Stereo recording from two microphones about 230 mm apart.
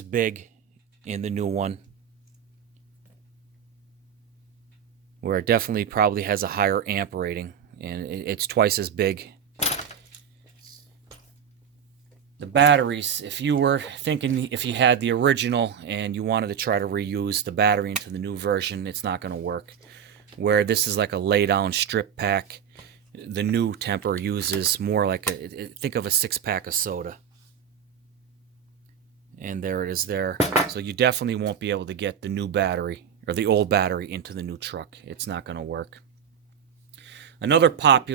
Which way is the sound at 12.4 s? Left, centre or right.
Right.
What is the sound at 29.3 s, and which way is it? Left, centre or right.
Speech, right.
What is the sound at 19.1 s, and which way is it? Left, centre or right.
Speech, right.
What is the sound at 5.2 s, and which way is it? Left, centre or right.
Speech, right.